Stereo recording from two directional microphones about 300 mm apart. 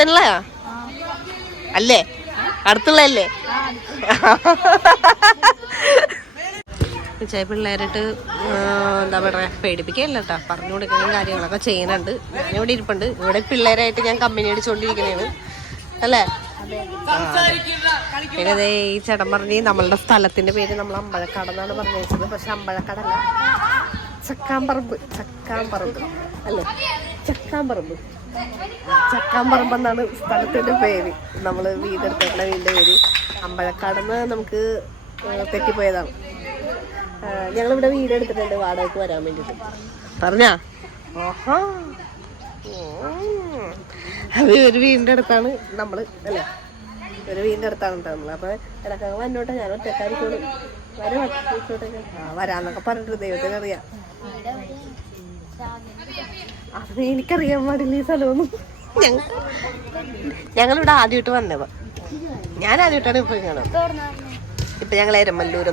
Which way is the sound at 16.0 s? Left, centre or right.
Centre.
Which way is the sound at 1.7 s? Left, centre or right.
Centre.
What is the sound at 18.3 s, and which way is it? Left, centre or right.
Speech, centre.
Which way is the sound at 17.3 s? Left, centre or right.
Right.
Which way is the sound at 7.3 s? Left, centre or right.
Centre.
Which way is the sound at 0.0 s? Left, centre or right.
Centre.